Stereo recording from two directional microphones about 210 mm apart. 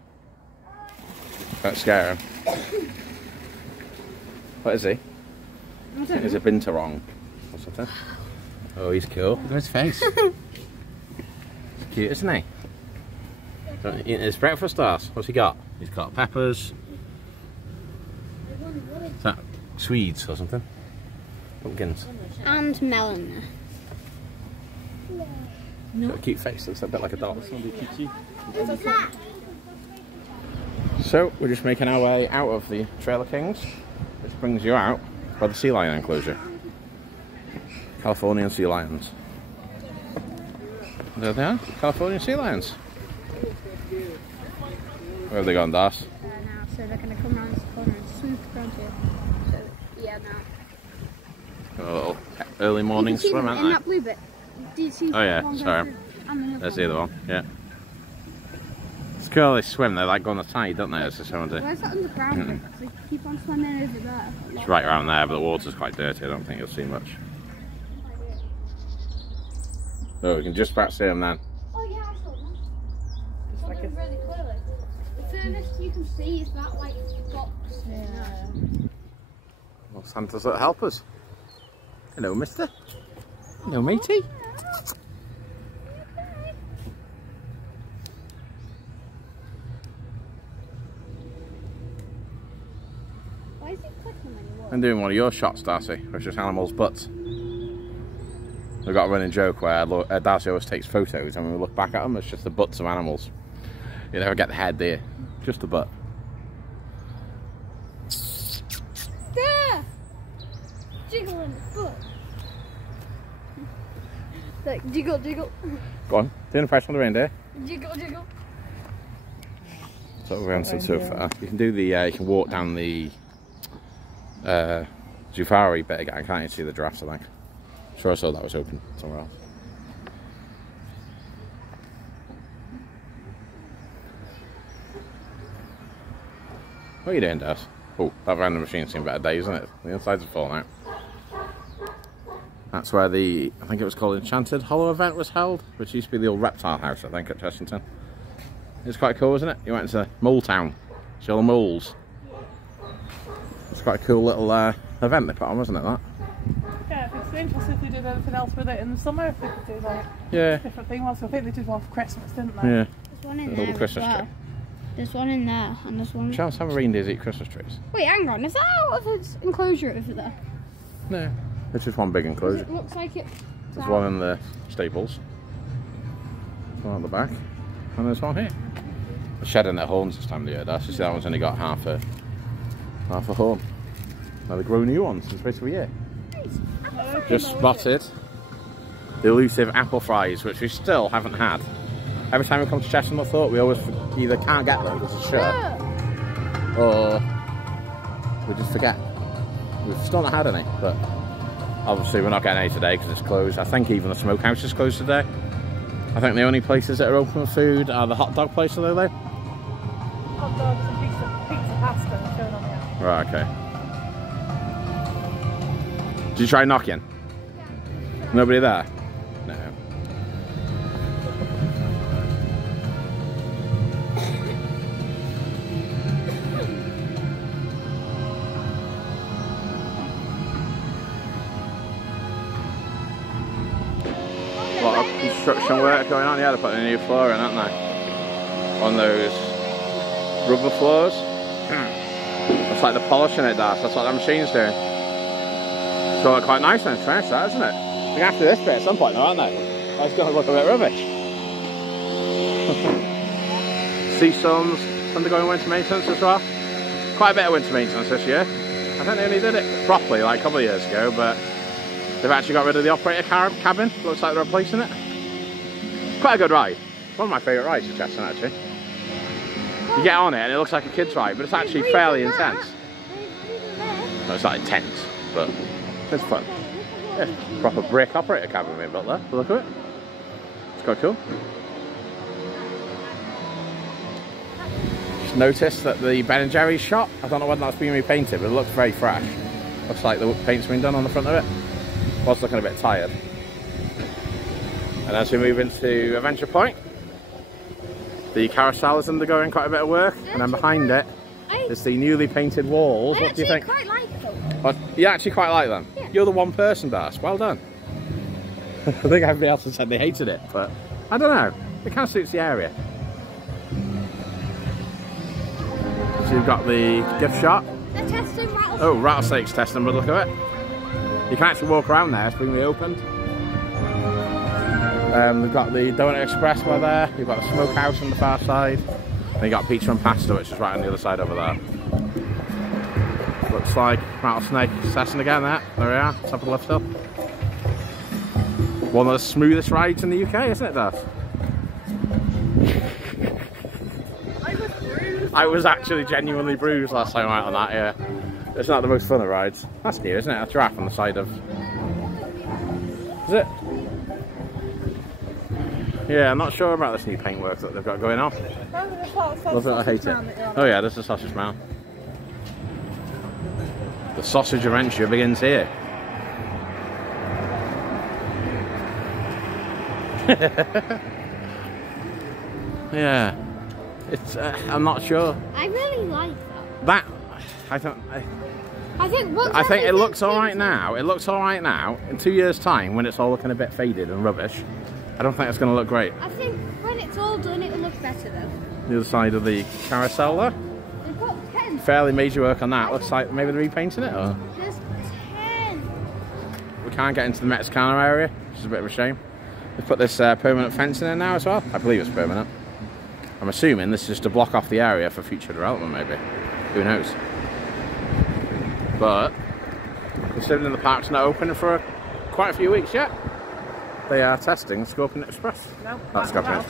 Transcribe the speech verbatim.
Don't scare him. What is he? I don't know. He's a binturong or something. Oh, he's cool. Look at his face. He's cute, isn't he? Eating his breakfast stars. What's he got? He's got peppers. Is that Swedes or something? Pumpkins. And melon. No. Got a cute face. Looks a bit like a dog. So we're just making our way out of the Trail of Kings, which brings you out by the sea lion enclosure. Californian sea lions. There they are, Californian sea lions. Where have they gone, Das? Uh, now, so they're going to come around this corner and swim to the frontier. So, yeah, now. A little early morning swim, aren't they? In that blue bit. Did you see? Oh yeah, sorry. There's the other one, yeah. It's cool they swim, they like go on the tide, don't they? It's just Where's that underground bit? Mm-hmm. They keep on swimming over there. It's right around there, but the water's quite dirty, I don't think you'll see much. Oh, we can just about see them then. Oh yeah, I saw them. It's like really clearly. The furthest you can see is that like box. Yeah. Well, Santa's that help us. Hello, mister. Hello, matey. Why is he clicking when he walks? I'm doing one of your shots, Darcy, which is animals' butts. We've got a running joke where uh, Darcy always takes photos and when we look back at them, it's just the butts of animals. You never get the head there, just the butt. There! Jiggling the butt. Like, jiggle, jiggle. Go on, do an impression on the reindeer. Jiggle, jiggle. So we've answered so far. You can do the, uh, you can walk down the uh, Zufari bit again, can't you see the giraffes, I think. Sure I saw that was open somewhere else. What are you doing, Des? Oh, that random machine's seen better days, isn't it? The insides are falling out. That's where the, I think it was called Enchanted Hollow event was held, which used to be the old reptile house, I think, at Chessington. It's quite cool, isn't it? You went to Mole Town, see all the moles. It's quite a cool little uh, event they put on, wasn't it, that? Yeah, it's interesting if they did anything else with it in the summer, if they could do like yeah. different thing. I think they did one for Christmas, didn't they? Yeah. There's one in there's there Christmas as well. Tree. There's one in there, and there's one... Chance have reindeers eat Christmas trees. Wait, hang on, is that out of its enclosure over there? No, it's just one big enclosure. It looks like it... There's out. One in the stables. There's one at the back, and there's one here. They're shedding their horns this time of the year, Dash. You see that one's only got half a, half a horn. Now they grow new ones in the space of a year. Just spotted the elusive apple fries, which we still haven't had. Every time we come to Chesham, I thought we always either can't get them because of shirt, or we just forget. We've still not had any, but obviously we're not getting any today because it's closed. I think even the smokehouse is closed today. I think the only places that are open for food are the hot dog place, are they there? Hot dogs and pizza, pizza pasta showing on the app. Right, okay. Did you try knocking? Nobody there? No. A lot of construction work going on. Yeah, they're putting a new floor in, aren't they? On those rubber floors. It's like they're polishing it, that's, that's what that machine's doing. It's going quite nice and fresh, that, isn't it? We're going to have to do this bit at some point, though, aren't they? It's going to look a bit rubbish. Seasons undergoing winter maintenance as well. Quite a bit of winter maintenance this year. I think they only did it properly like a couple of years ago, but they've actually got rid of the operator cabin. Looks like they're replacing it. Quite a good ride. One of my favourite rides in Cheshunt, actually. You get on it and it looks like a kid's ride, but it's actually fairly intense. No, it's not intense, but it's fun. Yeah, proper brake operator cabin being built there. Look at it. It's quite cool. Just noticed that the Ben and Jerry's shop, I don't know when that's been repainted, but it looks very fresh. Looks like the paint's been done on the front of it. Was looking a bit tired. And as we move into Adventure Point, the carousel is undergoing quite a bit of work, and then behind it is the newly painted walls. What do you think? I quite like them. Oh, you actually quite like them? Yeah. You're the one person, Darce. Well done. I think everybody else has said they hated it, but I don't know. It kind of suits the area. So you've got the gift shop. They're testing rattlesnakes. Oh, rattlesnakes testing, but look at it. You can actually walk around there. It's been reopened. Um, we've got the Donut Express by there, you've got the smokehouse on the far side, then you've got Pizza and Pasta, which is right on the other side over there. Looks like rattlesnake testing again there, there we are, top of the left hill. One of the smoothest rides in the U K, isn't it, Dad? I was bruised. I was actually genuinely bruised last time I went on that, yeah. It's not the most fun of rides. That's new, isn't it? A giraffe on the side of... Is it? Yeah, I'm not sure about this new paintwork that they've got going on. Love it, I hate it. Oh yeah, this is Sausage Mound. The sausage adventure begins here. Yeah, it's. Uh, I'm not sure. I really like that. That I don't. I, I think. I think it looks all right now. It looks all right now. In two years' time, when it's all looking a bit faded and rubbish, I don't think it's going to look great. I think when it's all done, it will look better though. The other side of the carousel there. They've got ten. Fairly major work on that. Looks like maybe they're repainting it, or. There's ten. We can't get into the Mexicano area, which is a bit of a shame. They've put this uh, permanent fencing in now as well. I believe it's permanent. I'm assuming this is just to block off the area for future development, maybe. Who knows? But considering the park's not open for quite a few weeks yet, they are testing Scorpion Express. No, that's Scorpion Express.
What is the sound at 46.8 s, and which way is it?
Speech, 55° right (ahead or behind).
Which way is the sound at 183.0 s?
15° right (ahead or behind).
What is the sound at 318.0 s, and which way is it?
Music, centre (ahead or behind).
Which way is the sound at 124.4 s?
Centre (ahead or behind).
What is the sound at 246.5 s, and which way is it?
Speech, 5° left (ahead or behind).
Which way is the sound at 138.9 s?
Centre (ahead or behind).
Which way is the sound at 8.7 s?
10° right (ahead or behind).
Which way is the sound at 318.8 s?
Centre (ahead or behind).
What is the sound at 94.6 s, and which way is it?
Speech, 5° right (ahead or behind).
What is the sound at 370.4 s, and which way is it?
Speech, 15° right (ahead or behind).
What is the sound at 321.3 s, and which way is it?
Speech, 10° left (ahead or behind).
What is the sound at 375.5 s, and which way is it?
Speech, 35° right (ahead or behind).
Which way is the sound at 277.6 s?
10° right (ahead or behind).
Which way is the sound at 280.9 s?
10° right (ahead or behind).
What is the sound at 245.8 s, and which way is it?
Mains hum, 25° left (ahead or behind).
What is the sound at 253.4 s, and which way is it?
Vehicle, 40° left (ahead or behind).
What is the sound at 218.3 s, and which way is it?
Speech, 10° left (ahead or behind).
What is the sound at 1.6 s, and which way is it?
Speech, centre (ahead or behind).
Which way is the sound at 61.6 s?
55° right (ahead or behind).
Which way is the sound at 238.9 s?
Centre (ahead or behind).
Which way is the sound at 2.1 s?
40° right (ahead or behind).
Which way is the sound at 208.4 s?
30° right (ahead or behind).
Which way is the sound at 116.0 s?
10° left (ahead or behind).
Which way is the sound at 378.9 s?
25° right (ahead or behind).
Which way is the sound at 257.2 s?
Centre (ahead or behind).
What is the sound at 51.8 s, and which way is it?
Speech, 5° right (ahead or behind).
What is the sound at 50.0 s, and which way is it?
Speech, 50° right (ahead or behind).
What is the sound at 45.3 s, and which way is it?
Speech, 5° left (ahead or behind).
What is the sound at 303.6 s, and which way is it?
Speech, 50° left (ahead or behind).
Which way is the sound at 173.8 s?
10° right (ahead or behind).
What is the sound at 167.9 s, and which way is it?
A woman's voice, 35° left (ahead or behind).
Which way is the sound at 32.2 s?
15° left (ahead or behind).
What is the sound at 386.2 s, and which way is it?
Speech, 25° right (ahead or behind).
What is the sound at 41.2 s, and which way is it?
Speech, 5° left (ahead or behind).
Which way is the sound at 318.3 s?
20° left (ahead or behind).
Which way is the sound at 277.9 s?
15° right (ahead or behind).